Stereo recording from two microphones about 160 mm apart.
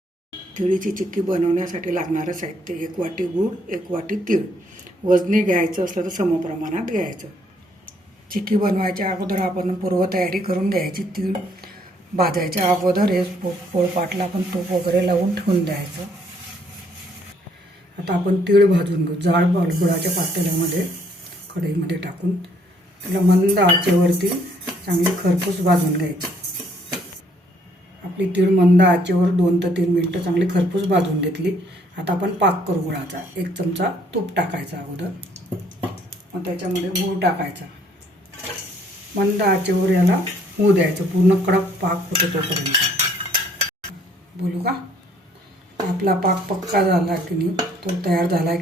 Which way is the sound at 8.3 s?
65° right (ahead or behind).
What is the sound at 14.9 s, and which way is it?
Speech, 80° right.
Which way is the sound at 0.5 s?
55° right (ahead or behind).